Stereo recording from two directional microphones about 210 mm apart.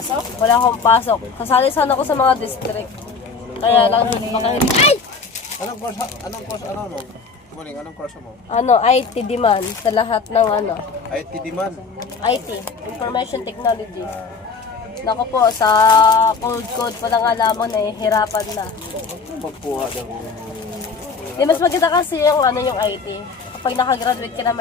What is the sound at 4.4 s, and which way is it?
Speech, 30° left (ahead or behind).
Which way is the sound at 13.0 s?
20° left (ahead or behind).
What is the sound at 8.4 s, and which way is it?
Speech, 30° left (ahead or behind).